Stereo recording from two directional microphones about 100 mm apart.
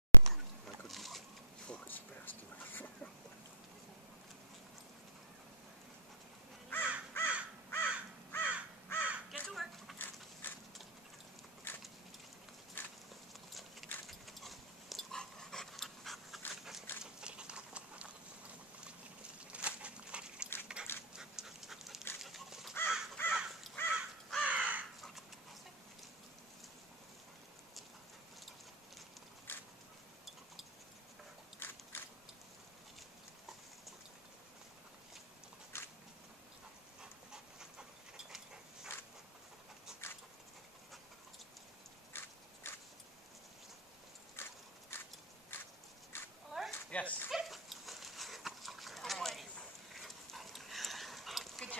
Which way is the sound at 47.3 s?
Centre (ahead or behind).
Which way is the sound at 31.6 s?
20° left (ahead or behind).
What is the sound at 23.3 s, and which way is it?
Crow, 5° right (ahead or behind).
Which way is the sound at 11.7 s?
20° left (ahead or behind).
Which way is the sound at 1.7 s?
15° left (ahead or behind).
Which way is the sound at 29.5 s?
20° left (ahead or behind).